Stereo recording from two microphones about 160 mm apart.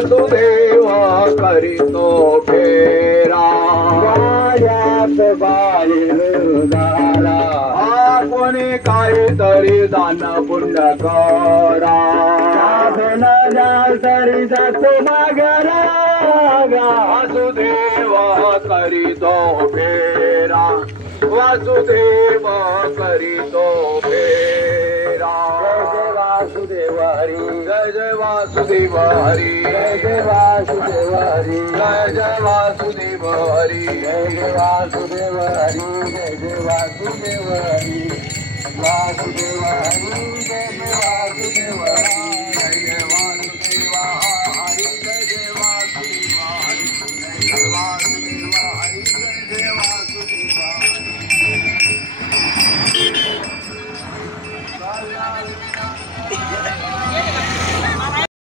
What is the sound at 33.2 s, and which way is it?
Music, 30° right (ahead or behind).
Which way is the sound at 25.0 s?
30° right (ahead or behind).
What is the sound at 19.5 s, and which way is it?
Music, 35° right (ahead or behind).